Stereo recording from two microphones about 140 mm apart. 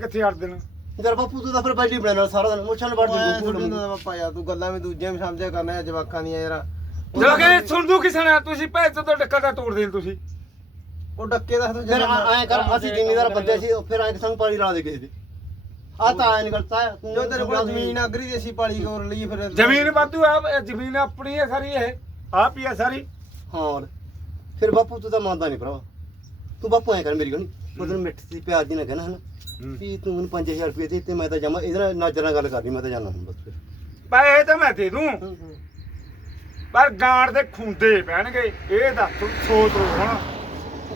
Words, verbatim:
ਕਿੱਥੇ ਅੜ ਦੇਣ ਯਾਰ ਬਾਪੂ ਤੂੰ ਤਾਂ ਫਿਰ ਬੈਲੀ ਬਣਾਉਣਾ ਸਾਰਾ ਦਿਨ ਮੁੱਛਾਂ ਵੜ ਜੂ ਪਾਪਾ ਯਾਰ ਤੂੰ ਗੱਲਾਂ ਵੀ ਦੂਜਿਆਂ ਵੀ ਸਮਝਿਆ ਕਰਨਾ ਜਵਾਕਾਂ ਦੀਆਂ ਯਾਰ ਜਦੋਂ ਕਿ ਸੁਣ ਦੂ ਕਿਸੇ ਨੇ ਤੁਸੀਂ ਭੈਣ ਤੋਂ ਡੱਕਾ ਦਾ ਤੋੜ ਦੇਣ ਤੁਸੀਂ ਉਹ ਡੱਕੇ ਦਾ ਫਿਰ ਐਂ ਕਰ ਅਸੀਂ ਜ਼ਿਮੀਂਦਾਰ ਬੰਦੇ ਸੀ ਫਿਰ ਐਂ ਸਾਨੂੰ ਪਾਲੀ ਲਾ ਦੇ ਕਿਸੇ ਦੇ ਆ ਤਾਂ ਐਂ ਨਿਕਲਦਾ ਜੋ ਤੇਰੇ ਕੋਲ ਜ਼ਮੀਨ ਅਗਰੀ ਦੀ ਅਸੀਂ ਪਾਲੀ ਕਰ ਲਈ ਫਿਰ ਜ਼ਮੀਨ ਵਾਧੂ ਆ ਜ਼ਮੀਨ ਆਪਣੀ ਹੈ ਸਾਰੀ ਇਹ ਆਪ ਹੀ ਆ ਸਾਰੀ ਹਾਂ ਫਿਰ ਬਾਪੂ ਤੂੰ ਤਾਂ ਮੰਨਦਾ ਨਹੀਂ ਭਰਾ ਤੂੰ ਬਾਪੂ ਐਂ ਕਰ ਮੇਰੀ ਗੱਲ ਉਹਦੇ ਮਿੱਠ ਦੀ ਪਿਆਰ ਦੀ ਨਾ ਕਹਿਣਾ ਹਨਾ ਵੀ ਤੂੰ ਮੈਨੂੰ ਪੰਜ ਹਜ਼ਾਰ ਰੁਪਏ ਦੇ ਤੇ ਮੈਂ ਤਾਂ ਜਾਵਾਂ ਇਹਦੇ ਨਾਲ ਨਾਜਰ ਨਾਲ ਗੱਲ ਕਰਨੀ ਮੈਂ ਤਾਂ ਜਾਣਾ ਹੁਣ ਬਸ ਫਿਰ ਪੈਸੇ ਤਾਂ ਮੈਂ ਦੇ ਦੂੰ ਪਰ ਗਾਂਡ ਦੇ ਖੁੰਦੇ ਪੈਣਗੇ ਇਹ ਦੱਸ ਸੋਚ ਲੋ ਹੁਣ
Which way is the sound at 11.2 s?
20° left (ahead or behind).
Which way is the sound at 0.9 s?
30° right (ahead or behind).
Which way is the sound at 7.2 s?
Centre (ahead or behind).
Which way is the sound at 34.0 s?
5° right (ahead or behind).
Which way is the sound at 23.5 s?
30° right (ahead or behind).